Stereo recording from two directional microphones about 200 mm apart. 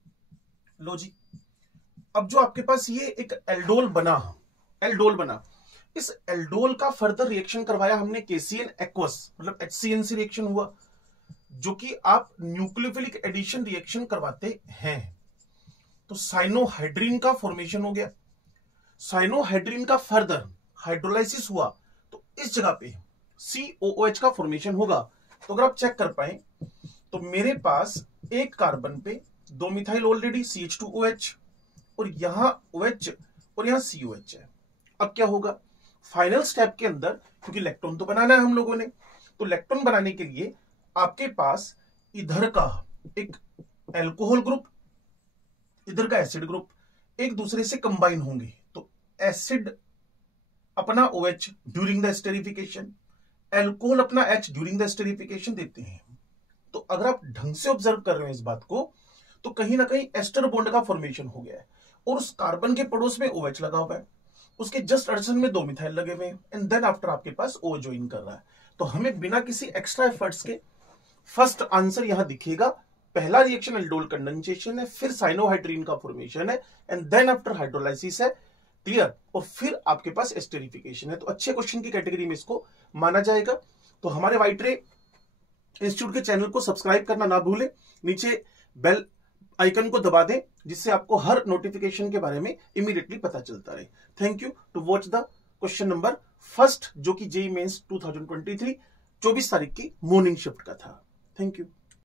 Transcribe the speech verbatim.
लो जी, अब जो आपके पास ये एक एल्डोल बना एल्डोल बना इस एल्डोल का फर्दर रिएक्शन करवाया हमने केसीएन एक्वस, मतलब एचसीएन से रिएक्शन हुआ, जो कि आप न्यूक्लियोफिलिक एडिशन रिएक्शन करवाते हैं। तो साइनोहाइड्रीन का फॉर्मेशन हो गया। साइनोहाइड्रीन का फर्दर हाइड्रोलाइसिस हुआ तो इस जगह पे सी ओ ओ एच का फॉर्मेशन होगा। तो अगर आप चेक कर पाए तो मेरे पास एक कार्बन पे दो methyl already C H two O H और यहां OH और यहां सी ओ एच है। अब क्या होगा फाइनल स्टेप के अंदर, क्योंकि इलेक्ट्रॉन तो बनाना है हम लोगों ने, तो इलेक्ट्रॉन बनाने के लिए आपके पास इधर का एक एल्कोहल ग्रुप, इधर का एसिड ग्रुप एक दूसरे से कंबाइन होंगे। तो एसिड अपना OH during the esterification, alcohol अपना H ड्यूरिंग द एस्टेरिफिकेशन देते हैं। तो अगर आप ढंग से ऑब्जर्व कर रहे हो इस बात को, तो कहीं ना कहीं एस्टर बॉन्ड का फॉर्मेशन हो गया है और उस कार्बन के पड़ोस में OH लगा हुआ है, उसके जस्ट अडजसेंट में दो मिथाइल लगे हुए हैं एंड देन आफ्टर आपके पास O ज्वाइन कर रहा है। तो हमें बिना किसी एक्स्ट्रा एफर्ट्स के फर्स्ट आंसर यहां दिखेगा। पहला रिएक्शन एल्डोल कंडेंसेशन है, फिर साइनोहाइड्रीन का फॉर्मेशन है एंड देन आफ्टर हाइड्रोलाइसिस है, क्लियर, और फिर आपके पास एस्टेरिफिकेशन है। तो अच्छे क्वेश्चन की कैटेगरी में इसको माना जाएगा। तो हमारे व्हाइट रे इंस्टीट्यूट के चैनल को सब्सक्राइब करना ना भूलें, नीचे बेल आइकन को दबा दें जिससे आपको हर नोटिफिकेशन के बारे में इमीडिएटली पता चलता रहे। Thank you to watch the question number first, जो कि जेईई मेंस दो हज़ार तेईस चौबीस तारीख की मॉर्निंग शिफ्ट का था। Thank you.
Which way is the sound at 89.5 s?
15° right (ahead or behind).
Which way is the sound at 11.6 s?
15° right (ahead or behind).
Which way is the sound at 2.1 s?
20° right (ahead or behind).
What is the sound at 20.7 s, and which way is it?
Speech, 15° right (ahead or behind).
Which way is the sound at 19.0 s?
20° right (ahead or behind).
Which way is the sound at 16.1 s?
15° right (ahead or behind).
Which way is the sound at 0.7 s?
20° right (ahead or behind).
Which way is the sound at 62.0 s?
15° right (ahead or behind).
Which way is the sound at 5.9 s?
15° right (ahead or behind).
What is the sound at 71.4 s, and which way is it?
Speech, 15° right (ahead or behind).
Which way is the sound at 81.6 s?
20° right (ahead or behind).